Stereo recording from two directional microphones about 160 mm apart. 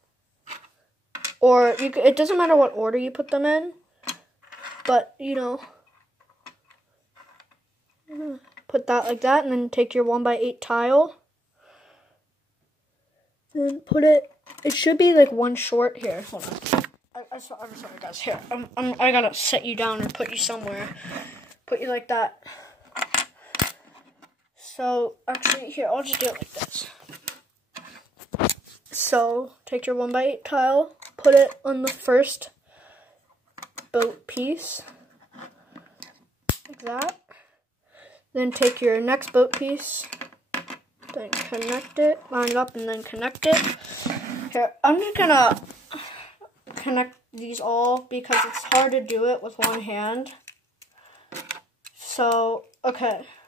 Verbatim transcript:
Or you, it doesn't matter what order you put them in, but, you know, put that like that, and then take your one by eight tile, and put it, it should be like one short here. Hold on. I, I, I'm sorry, guys. Here, I'm, I'm, I gotta set you down and put you somewhere. Put you like that. So, actually, here, I'll just do it like this. So, take your one by eight tile, put it on the first boat piece, like that. Then take your next boat piece, then connect it, line it up, and then connect it. Here, I'm just gonna connect these all because it's hard to do it with one hand. So, okay.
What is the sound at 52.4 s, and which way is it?
Speech, 35° left (ahead or behind).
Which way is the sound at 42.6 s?
15° left (ahead or behind).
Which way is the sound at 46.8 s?
30° left (ahead or behind).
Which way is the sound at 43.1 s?
Centre (ahead or behind).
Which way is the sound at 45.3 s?
30° left (ahead or behind).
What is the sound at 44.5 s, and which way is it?
Speech, 15° left (ahead or behind).